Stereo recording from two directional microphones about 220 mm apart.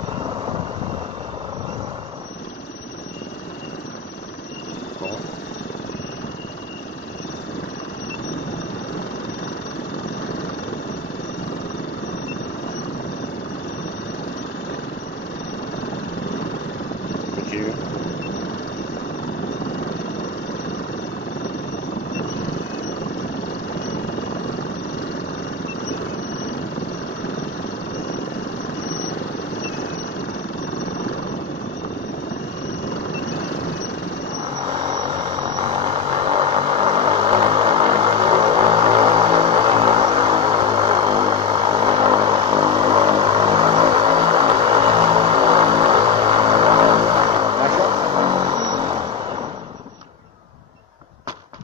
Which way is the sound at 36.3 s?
25° right (ahead or behind).